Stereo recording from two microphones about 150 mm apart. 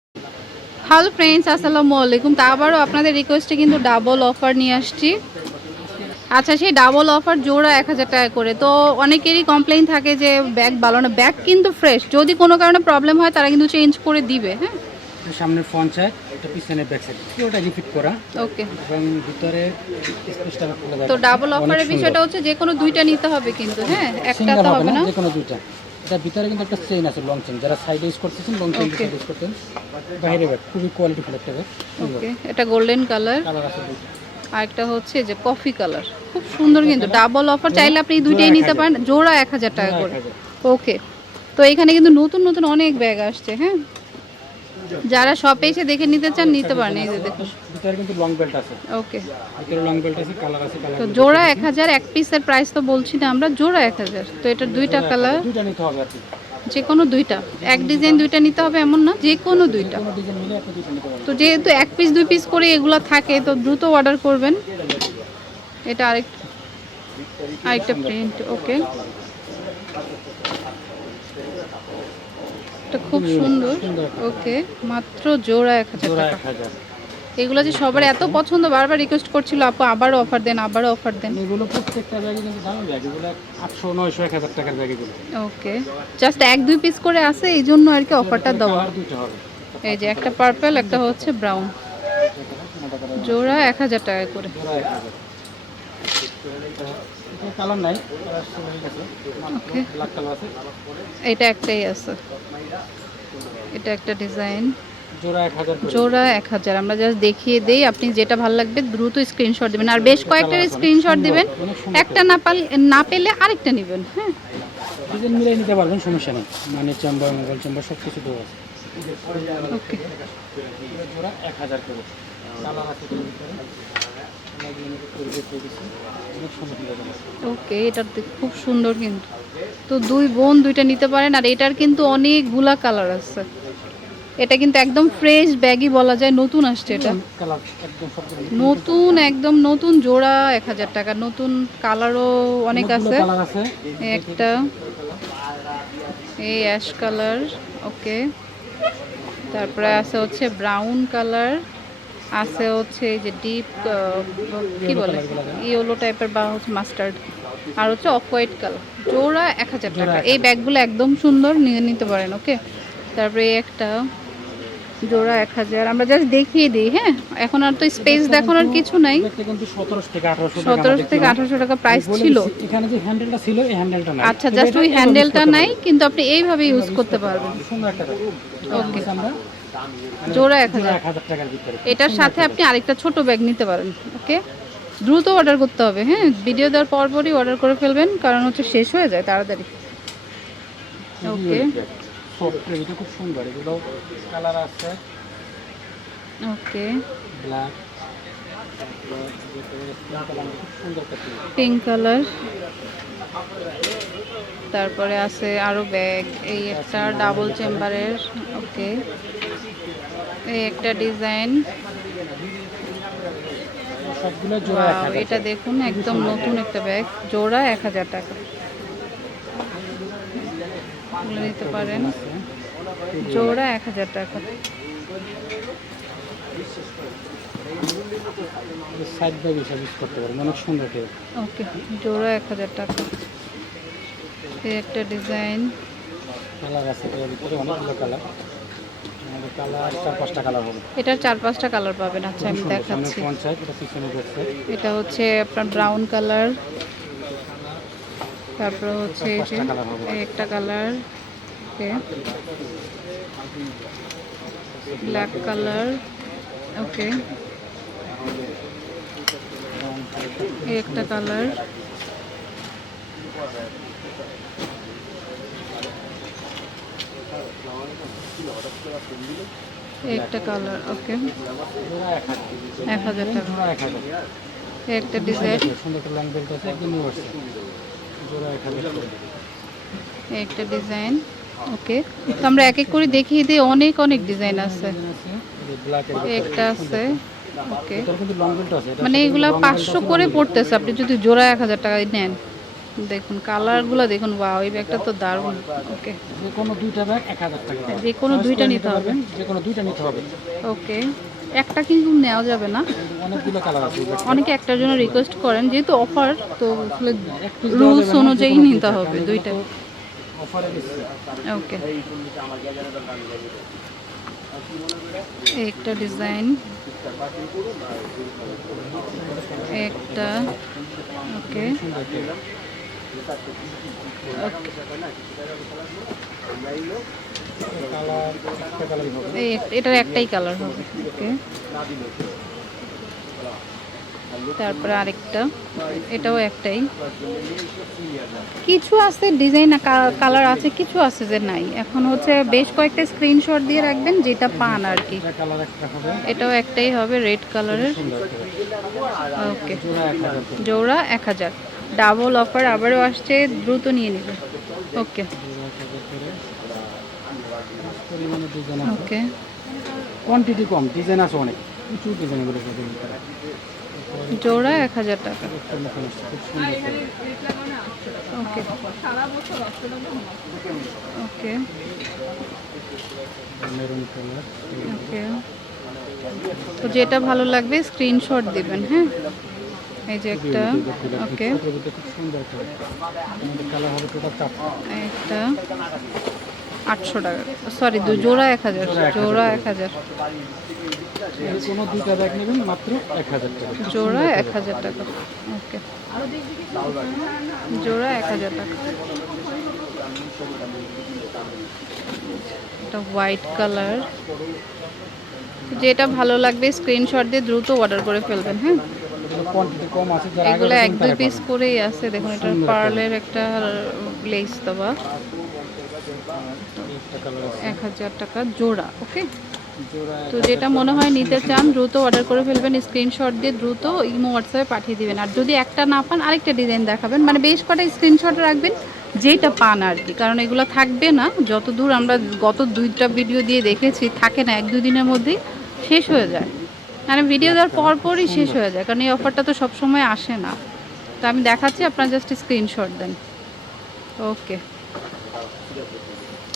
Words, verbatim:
Hello friends, আসসালামু আলাইকুম। তা আবারও আপনাদের রিকোয়েস্টে কিন্তু ডাবল অফার নিয়ে আসছি। আচ্ছা, সেই ডাবল অফার জোড়া এক হাজার টাকা করে। তো অনেকেরই কমপ্লেইন থাকে যে ব্যাগ ভালো না। ব্যাগ কিন্তু ফ্রেশ, যদি কোনো কারণে প্রবলেম হয় তারা কিন্তু চেঞ্জ করে দিবে। হ্যাঁ, সামনে ফ্রন্ট সাইড, এটা পিছনে ব্যাক সাইড, পুরোটা রিপিট করা। ওকে, এবং ভিতরে স্পেসটা খুলে দাও। তো ডাবল অফারের বিষয়টা হচ্ছে যে কোনো দুইটা নিতে হবে কিন্তু। হ্যাঁ, একটা তো হবে না, যে কোনো দুইটা। এটা ভিতরে কিন্তু একটা চেইন আছে, লং চেইন। যারা সাইড ইউজ করতেছেন লং চেইন ইউজ করতেন। বাইরে ব্যাগ খুবই কোয়ালিটিফুল একটা ব্যাগ। ওকে, এটা গোল্ডেন কালার, কালার আছে দুইটা। আর একটা হচ্ছে যে কফি কালার, খুব সুন্দর কিন্তু। ডাবল অফার, চাইলে আপনি দুইটাই নিতে পারেন, জোড়া এক হাজার টাকা করে। ওকে, তো এখানে কিন্তু নতুন নতুন অনেক ব্যাগ আসছে। হ্যাঁ, যারা শপে এসে দেখে নিতে চান নিতে পারেন। এই যে দেখুন, ভিতরে কিন্তু লং বেল্ট আছে। ওকে, ভিতরে লং বেল্ট আছে, কালার আছে, কালার। তো জোড়া এক হাজার, এক পিসের প্রাইস তো বলছি না আমরা, জোড়া এক হাজার। তো এটা দুইটা কালার, দুইটা নিতে হবে আর কি, যে কোনো দুইটা। এক ডিজাইন দুইটা নিতে হবে এমন না, যে কোনো দুইটা। তো যেহেতু এক পিস দুই পিস করে এগুলো থাকে, তো দ্রুত অর্ডার করবেন। এটা আরেক আরেকটা প্রিন্ট। ওকে, এটা খুব সুন্দর। ওকে, মাত্র জোড়া এক হাজার টাকা। এগুলো যে সবার এত পছন্দ, বারবার রিকোয়েস্ট করছিল আপু আবারও অফার দেন, আবারও অফার দেন। এগুলো প্রত্যেকটা ব্যাগে কিন্তু দামি ব্যাগ, এগুলো আটশো নয়শো এক হাজার টাকার ব্যাগ এগুলো। ওকে, জাস্ট এক দুই পিস করে আছে, এই জন্য আর কি অফারটা দেওয়া। এই যে একটা পার্পল, একটা হচ্ছে ব্রাউন, জোড়া এক হাজার টাকা করে। কালার নাই, ওকে, ব্ল্যাক কালার আছে। এটা একটাই আছে, এটা একটা ডিজাইন, জোড়া এক হাজার। জোড়া এক হাজার। আমরা জাস্ট দেখিয়ে দেই, আপনি যেটা ভালো লাগবে দ্রুত স্ক্রিনশট দিবেন। আর বেশ কয়েকটা স্ক্রিনশট দিবেন, একটা না পাল না পেলে আরেকটা নেবেন। হ্যাঁ, ডিজাইন মিলাই নিতে পারবেন, সমস্যা নেই। মানে চেম্বার, মোবাইল চেম্বার সব কিছু দেওয়া আছে। ওকে, জোড়া এক হাজার করে। কালার আছে ওকে, এটা খুব সুন্দর কিন্তু। তো দুই বোন দুইটা নিতে পারেন। আর এটার কিন্তু অনেকগুলা কালার আছে। এটা কিন্তু একদম ফ্রেশ ব্যাগই বলা যায়, নতুন আসছে এটা, নতুন একদম নতুন। জোড়া এক হাজার টাকা। নতুন কালারও অনেক আছে, একটা এই অ্যাশ কালার। ওকে, তারপরে আছে হচ্ছে ব্রাউন কালার, আছে হচ্ছে এই যে ডিপ কি বলে ইয়েলো টাইপের বা হচ্ছে মাস্টার্ড, আর হচ্ছে অফ হোয়াইট কালার। জোড়া এক হাজার টাকা। এই ব্যাগগুলো একদম সুন্দর, নিয়ে নিতে পারেন। ওকে, তারপরে একটা জোড়া এক হাজার। আমরা জাস্ট দেখিয়ে দিই। হ্যাঁ, এখন আর তো স্পেস দেখানোর কিছু নাই। সতেরোশো থেকে আঠারোশো টাকা প্রাইস ছিল। এখানে যে হ্যান্ডেলটা ছিল, এই হ্যান্ডেলটা নাই। আচ্ছা, জাস্ট ওই হ্যান্ডেলটা নাই, কিন্তু আপনি এইভাবে ইউজ করতে পারবেন। ওকে, জোড়া এক হাজার টাকার ভিতরে। এটার সাথে আপনি আরেকটা ছোট ব্যাগ নিতে পারেন। ওকে, দ্রুত অর্ডার করতে হবে। হ্যাঁ, ভিডিও দেওয়ার পরপরই অর্ডার করে ফেলবেন, কারণ হচ্ছে শেষ হয়ে যায় তাড়াতাড়ি। ওকে, এটা খুব সুন্দর। এগুলো কালার আছে। ওকে, ব্ল্যাক, পিঙ্ক কালার। তারপরে আছে আরো ব্যাগ, এই একটা ডাবল চেম্বারের। ওকে, এই একটা ডিজাইন। এটা দেখুন, একদম নতুন একটা ব্যাগ, জোড়া এক হাজার টাকা। নিতে পারেন, জোড়া এক হাজার টাকা। সাইড ব্যাগ হিসাবে ইউজ করতে পারেন, অনেক সুন্দর। ওকে, জোড়া এক হাজার টাকা। এই একটা ডিজাইন, কালার আছে এর ভিতরে অনেকগুলো কালার, আমাদের কালার চার পাঁচটা কালার হবে। এটা চার পাঁচটা কালার পাবেন। আচ্ছা আমি দেখাচ্ছি। এটা হচ্ছে আপনার ব্রাউন কালার, তারপর হচ্ছে একটা কালার, ওকে ব্ল্যাক কালার, ওকে এই একটা কালার, একটা কালার, ওকে এক হাজার টাকা। একটা ডিজাইন, একটা ডিজাইন, ওকে তো আমরা এক এক করে দেখিয়ে দিই। অনেক অনেক ডিজাইন আছে, একটা আছে, ওকে মানে এগুলা পাঁচশো করে পড়তেছে আপনি যদি জোড়া এক হাজার টাকা নেন। দেখুন কালারগুলো দেখুন, ওয়াও এই ব্যাগটা তো দারুণ। ওকে যে কোনো দুইটা ব্যাগ এক হাজার টাকা, যে কোনো দুইটা নিতে হবে, যে কোনো দুইটা নিতে হবে। ওকে একটা কিন্তু নেওয়া যাবে না, অনেকগুলো কালার আছে। অনেকে একটার জন্য রিকোয়েস্ট করেন, যেহেতু অফার তো আসলে রুলস অনুযায়ী নিতে হবে দুইটা অফারে দিচ্ছি। ওকে একটা ডিজাইন, একটা, ওকে এটার একটাই কালার হবে। ওকে তারপরে আরেকটা, এটাও একটাই। কিছু আছে ডিজাইন কালার আছে, কিছু আছে যে নাই। এখন হচ্ছে বেশ কয়েকটা স্ক্রিনশট দিয়ে রাখবেন যেটা পান আর কি। এটাও একটাই হবে রেড কালারের। ওকে জোড়া এক হাজার, ডাবল অফার আবারও আসছে, দ্রুত নিয়ে নেবেন। ওকে ওকে কোয়ান্টিটি কম, ডিজাইন আছে অনেক, প্রচুর ডিজাইন করে জোড়া এক হাজার টাকা। ওকে ওকে ওকে তো যেটা ভালো লাগবে স্ক্রিনশট দিবেন। হ্যাঁ এই যে একটা, ওকে একটা আটশো টাকা, সরি দু জোড়া এক হাজার, জোড়া এক হাজার, জোড়া এক হাজার টাকা। ওকে জোড়া এক হাজার টাকা। এটা হোয়াইট কালার, যেটা ভালো লাগবে স্ক্রিনশট দিয়ে দ্রুত অর্ডার করে ফেলবেন। হ্যাঁ এগুলো এক দুই পিস করেই আছে। দেখুন এটা পার্লের একটা লেস দেওয়া, এক হাজার টাকা জোড়া। ওকে তো যেটা মনে হয় নিতে চান দ্রুত অর্ডার করে ফেলবেন, স্ক্রিনশট দিয়ে দ্রুত ইমো হোয়াটসঅ্যাপে পাঠিয়ে দিবেন। আর যদি একটা না পান আরেকটা ডিজাইন দেখাবেন, মানে বেশ কটা স্ক্রিনশট রাখবেন যেটা পান আর কি, কারণ এগুলো থাকবে না। যতদূর আমরা গত দুইটা ভিডিও দিয়ে দেখেছি থাকে না, এক দুই দিনের মধ্যেই শেষ হয়ে যায়, মানে ভিডিও দেওয়ার পরপরই শেষ হয়ে যায়, কারণ এই অফারটা তো সবসময় আসে না। তো আমি দেখাচ্ছি, আপনারা জাস্ট স্ক্রিনশট দেন। ওকে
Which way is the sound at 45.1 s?
5° right (ahead or behind).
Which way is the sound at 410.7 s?
Centre (ahead or behind).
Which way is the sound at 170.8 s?
10° right (ahead or behind).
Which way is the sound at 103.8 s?
Centre (ahead or behind).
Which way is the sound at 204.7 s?
10° right (ahead or behind).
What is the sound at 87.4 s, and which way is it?
A woman's voice, 20° left (ahead or behind).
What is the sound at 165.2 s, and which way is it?
Speech, 15° left (ahead or behind).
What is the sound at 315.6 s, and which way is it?
A woman's voice, centre (ahead or behind).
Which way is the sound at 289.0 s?
Centre (ahead or behind).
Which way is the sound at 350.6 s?
5° left (ahead or behind).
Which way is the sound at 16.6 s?
90° left.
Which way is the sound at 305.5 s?
10° right (ahead or behind).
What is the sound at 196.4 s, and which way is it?
Speech, 10° right (ahead or behind).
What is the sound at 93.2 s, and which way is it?
Speech, centre (ahead or behind).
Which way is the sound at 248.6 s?
15° right (ahead or behind).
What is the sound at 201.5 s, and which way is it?
Speech, 10° right (ahead or behind).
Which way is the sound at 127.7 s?
5° right (ahead or behind).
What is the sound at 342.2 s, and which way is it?
Speech, 15° left (ahead or behind).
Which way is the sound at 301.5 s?
10° right (ahead or behind).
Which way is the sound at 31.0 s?
55° left (ahead or behind).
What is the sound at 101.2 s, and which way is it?
Speech, 5° right (ahead or behind).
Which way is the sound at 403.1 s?
5° right (ahead or behind).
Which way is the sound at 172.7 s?
40° left (ahead or behind).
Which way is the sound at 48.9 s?
Centre (ahead or behind).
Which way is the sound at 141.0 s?
5° right (ahead or behind).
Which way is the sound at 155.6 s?
5° left (ahead or behind).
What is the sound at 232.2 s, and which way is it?
Speech, centre (ahead or behind).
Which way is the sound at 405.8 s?
Centre (ahead or behind).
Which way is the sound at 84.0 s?
60° left (ahead or behind).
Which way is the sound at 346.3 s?
Centre (ahead or behind).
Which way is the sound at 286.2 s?
Centre (ahead or behind).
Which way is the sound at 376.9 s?
Centre (ahead or behind).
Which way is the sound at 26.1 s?
30° left (ahead or behind).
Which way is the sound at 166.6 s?
5° left (ahead or behind).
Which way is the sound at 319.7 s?
5° right (ahead or behind).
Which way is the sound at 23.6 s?
Centre (ahead or behind).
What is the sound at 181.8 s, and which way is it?
A woman's voice, 5° right (ahead or behind).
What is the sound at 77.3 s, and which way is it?
Speech, centre (ahead or behind).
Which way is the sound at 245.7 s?
20° right (ahead or behind).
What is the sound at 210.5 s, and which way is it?
Speech, centre (ahead or behind).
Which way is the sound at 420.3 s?
10° right (ahead or behind).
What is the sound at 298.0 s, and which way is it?
Speech, 10° right (ahead or behind).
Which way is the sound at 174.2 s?
Centre (ahead or behind).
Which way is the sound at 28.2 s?
25° left (ahead or behind).